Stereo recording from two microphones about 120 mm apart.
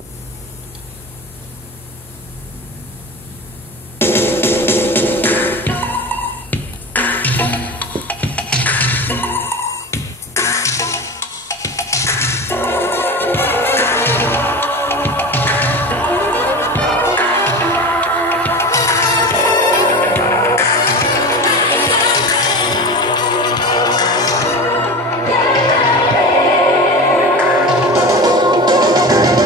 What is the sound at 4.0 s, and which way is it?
Music, 20° left (ahead or behind).